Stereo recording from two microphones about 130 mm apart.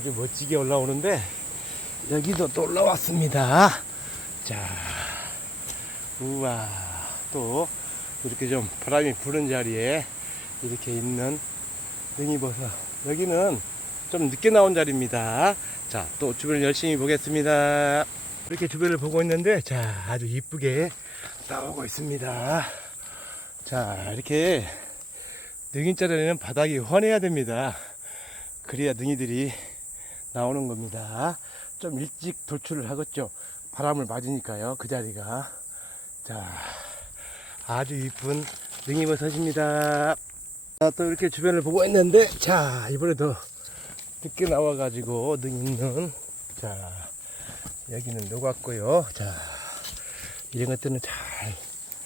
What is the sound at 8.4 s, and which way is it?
Speech, 10° left (ahead or behind).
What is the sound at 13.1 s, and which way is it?
Speech, 20° left (ahead or behind).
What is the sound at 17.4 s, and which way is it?
Speech, centre (ahead or behind).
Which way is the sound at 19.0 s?
5° left (ahead or behind).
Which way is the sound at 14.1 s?
10° left (ahead or behind).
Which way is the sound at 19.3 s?
5° right (ahead or behind).